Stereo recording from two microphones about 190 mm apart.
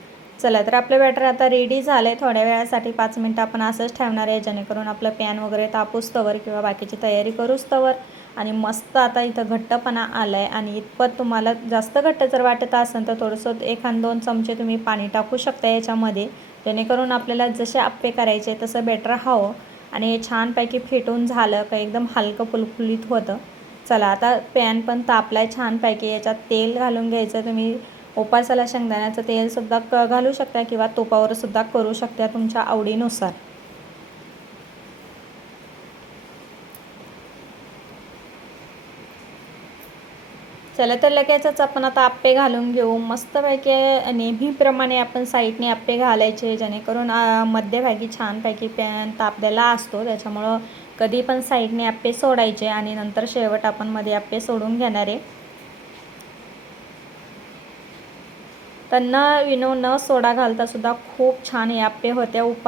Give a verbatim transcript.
चला तर आपलं बॅटर आता रेडी झालं आहे. थोड्या वेळासाठी पाच मिनटं आपण असंच ठेवणार आहे, जेणेकरून आपलं पॅन वगैरे तापूस तवर किंवा बाकीची तयारी करूच तवर. आणि मस्त आता इथं घट्टपणा आला आहे. आणि इतपत तुम्हाला जास्त घट्ट जर वाटत असेल तर थोडंसं एखाद दोन चमचे तुम्ही पाणी टाकू शकता याच्यामध्ये, जेणेकरून आपल्याला जसे आप्पे करायचे तसं बॅटर हवं. आणि हे छानपैकी फेटून झालं का एकदम हलकं फुलफुलीत होतं. चला आता पॅन पण तापला आहे छानपैकी. याच्यात तेल घालून घ्यायचं. तुम्ही उपासाला शेंगदाण्याचं तेलसुद्धा क घालू शकता किंवा तुपावरसुद्धा करू शकता तुमच्या आवडीनुसार. चला तर लगेचच आपण आता आप्पे घालून घेऊ. मस्तपैकी नेहमीप्रमाणे आपण साईडने आप्पे घालायचे, जेणेकरून मध्यभागी छानपैकी पॅन तापलेला असतो, त्याच्यामुळं कधी पण साईडने आप्पे सोडायचे आणि नंतर शेवट आपण मध्ये आप्पे सोडून घेणार आहे. तर न विनो न सोडा घालता सुद्धा खूप छान हे आप्पे होते.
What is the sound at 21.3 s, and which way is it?
A woman's voice, 15° right (ahead or behind).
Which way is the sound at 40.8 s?
20° right (ahead or behind).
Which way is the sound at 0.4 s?
15° right (ahead or behind).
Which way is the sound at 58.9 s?
10° right (ahead or behind).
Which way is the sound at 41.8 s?
20° right (ahead or behind).